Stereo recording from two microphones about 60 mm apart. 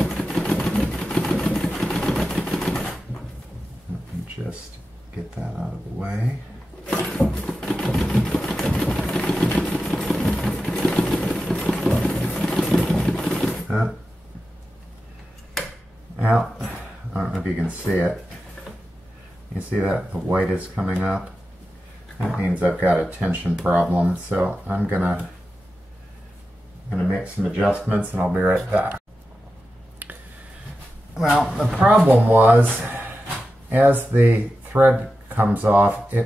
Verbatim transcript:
Just get that out of the way. Uh, now, I don't know if you can see it. You see that the white is coming up? That means I've got a tension problem, so I'm gonna, gonna make some adjustments and I'll be right back. Well, the problem was, as the thread comes off, it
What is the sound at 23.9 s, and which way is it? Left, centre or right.
Speech, right.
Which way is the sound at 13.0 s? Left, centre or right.
Centre.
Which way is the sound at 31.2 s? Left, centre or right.
Centre.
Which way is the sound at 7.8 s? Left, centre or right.
Centre.